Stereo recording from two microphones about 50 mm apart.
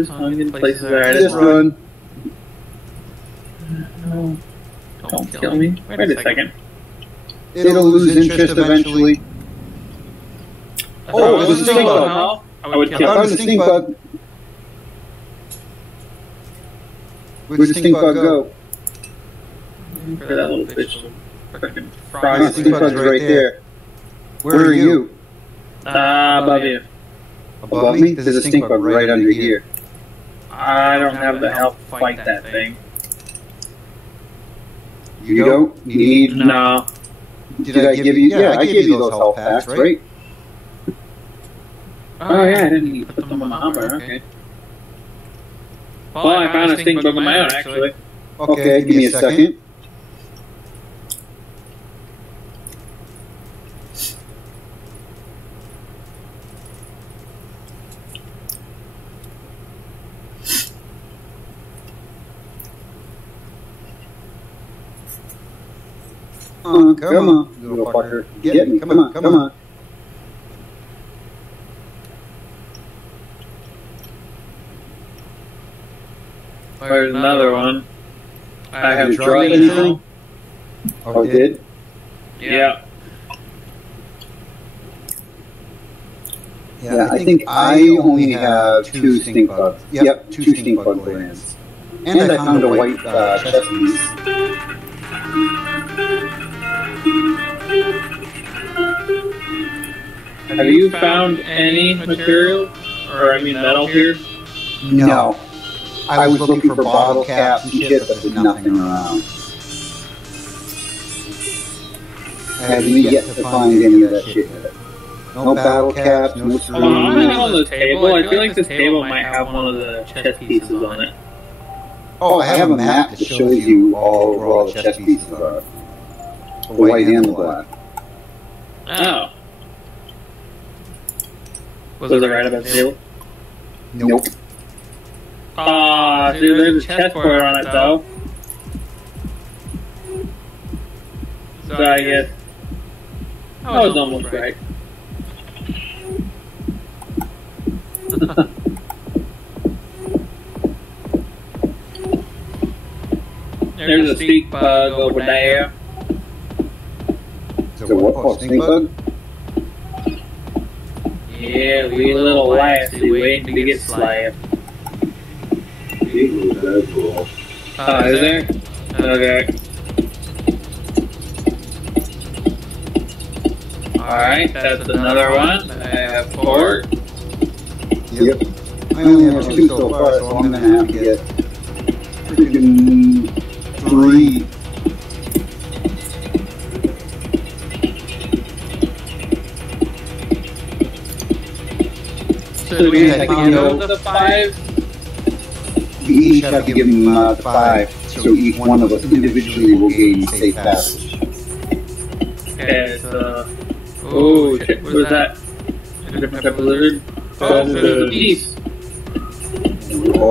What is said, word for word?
Finding places are at. Just run. No. Don't, Don't kill, kill me. me. Wait, Wait a second. second. It'll, It'll lose interest eventually. Oh, it's a stink bug, huh? I would, I would kill, kill. It's a stink bug. Where'd the stink bug go? For that little bitch. Frickin' frog. The stink bug's right there. Where are you? Ah, uh, above you. Above me? There's a stink bug right under here. I don't have the help to fight that thing. You don't need... No. Did, Did I, I give you... Yeah, I gave you those health packs, right? Oh yeah, I didn't even put them on my armor, okay. Well, I found a stink bug on my own, actually. Okay, give me a second. Oh, come, come on, on, little fucker. Get, Get me, come, come on, come on. on. There's another one. I have drawn anything? Oh, did? Yeah. Yeah, I think I only have two stink bugs. Yep, yep two stink bug glands. And, and I found a white uh, chest piece. Have you found any material, or I mean metal here? No. I was looking for bottle caps and shit, but there's nothing around. I haven't yet to find any of that shit yet. No battle caps, no screws. Oh, I'm not on the table. I feel like this table might have one of the chest pieces on it. Oh, I have a map that shows you all where all the chest pieces are. The white and the black. Oh. Was it right about the table? Nope. Ah, uh, dude, there's a chessboard on it though. So I guess that was almost right. There's a stink bug over there. Is it what? Oh, stink bug? Yeah, we little lassie waiting to get slapped. Oh, uh, is there? Okay. Alright, that's another one. I have four. Yep. I only have two so far, so I'm gonna have to get freaking three. So do we have to give the five? We each have to give them uh, five, so each one of us individually will gain safe passage. Okay, so... Oh, shit, what was that? A different type of lizard? Oh, so it's a piece.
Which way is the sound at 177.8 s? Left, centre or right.
Centre.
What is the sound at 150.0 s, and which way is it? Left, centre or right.
Heart sounds, centre.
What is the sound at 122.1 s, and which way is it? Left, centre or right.
Speech, centre.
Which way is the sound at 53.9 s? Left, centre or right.
Centre.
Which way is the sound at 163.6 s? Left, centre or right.
Centre.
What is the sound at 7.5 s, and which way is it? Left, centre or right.
Speech, centre.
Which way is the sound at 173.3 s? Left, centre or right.
Centre.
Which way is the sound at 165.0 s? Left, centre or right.
Centre.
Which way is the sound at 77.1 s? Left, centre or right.
Centre.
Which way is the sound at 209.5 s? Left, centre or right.
Centre.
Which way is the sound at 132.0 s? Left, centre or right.
Centre.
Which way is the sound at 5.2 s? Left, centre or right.
Centre.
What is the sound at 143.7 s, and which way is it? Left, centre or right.
A man's voice, centre.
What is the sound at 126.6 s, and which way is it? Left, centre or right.
Speech, centre.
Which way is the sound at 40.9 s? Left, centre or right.
Right.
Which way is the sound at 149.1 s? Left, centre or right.
Right.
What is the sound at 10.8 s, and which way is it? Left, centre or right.
Speech, centre.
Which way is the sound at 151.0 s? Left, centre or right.
Right.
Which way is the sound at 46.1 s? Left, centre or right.
Centre.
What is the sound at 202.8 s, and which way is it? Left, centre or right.
Speech, centre.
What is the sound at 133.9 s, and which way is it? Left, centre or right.
Speech, centre.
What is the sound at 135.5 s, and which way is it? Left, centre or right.
Speech, centre.